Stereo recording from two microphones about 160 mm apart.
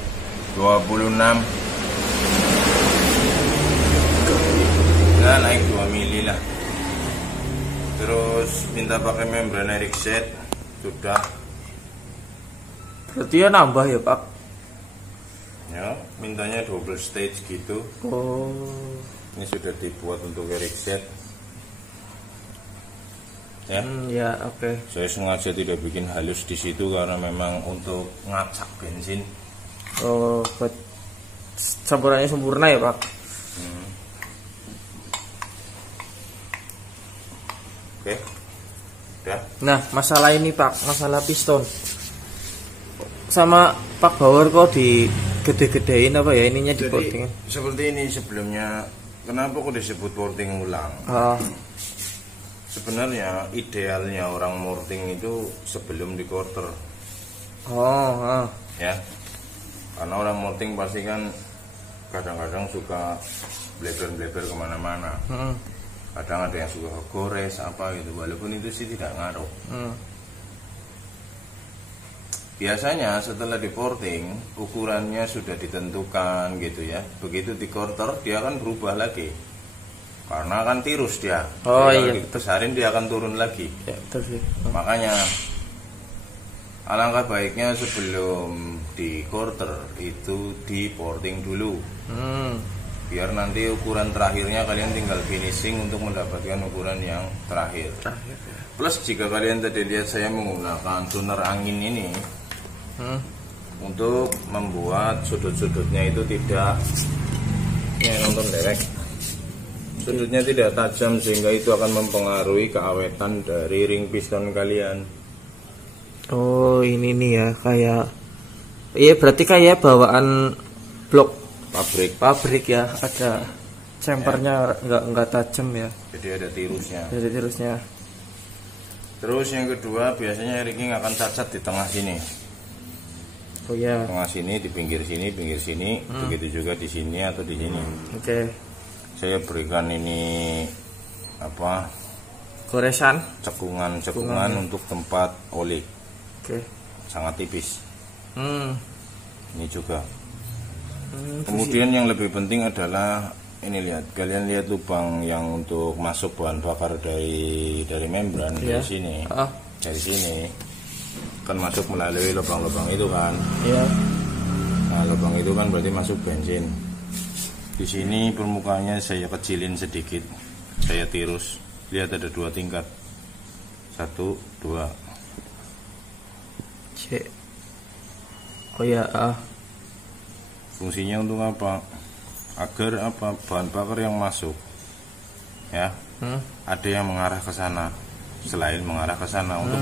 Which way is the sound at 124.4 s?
20° right (ahead or behind).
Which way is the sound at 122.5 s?
15° right (ahead or behind).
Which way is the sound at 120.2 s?
5° right (ahead or behind).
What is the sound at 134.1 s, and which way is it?
Speech, 20° right (ahead or behind).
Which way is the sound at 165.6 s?
35° left (ahead or behind).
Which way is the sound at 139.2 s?
20° right (ahead or behind).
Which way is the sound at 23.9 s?
Centre (ahead or behind).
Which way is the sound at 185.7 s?
5° right (ahead or behind).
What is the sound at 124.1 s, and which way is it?
A man's voice, centre (ahead or behind).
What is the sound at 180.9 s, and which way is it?
Speech, 5° right (ahead or behind).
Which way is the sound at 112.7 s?
20° right (ahead or behind).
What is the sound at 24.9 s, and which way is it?
Speech, 40° right (ahead or behind).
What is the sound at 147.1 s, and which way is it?
A man's voice, 20° right (ahead or behind).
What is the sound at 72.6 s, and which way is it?
Speech, 15° right (ahead or behind).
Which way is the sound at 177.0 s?
Centre (ahead or behind).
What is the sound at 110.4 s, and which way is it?
A man's voice, 20° right (ahead or behind).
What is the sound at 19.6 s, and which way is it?
Speech, 20° right (ahead or behind).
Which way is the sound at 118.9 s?
15° right (ahead or behind).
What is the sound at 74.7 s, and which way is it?
Speech, 10° right (ahead or behind).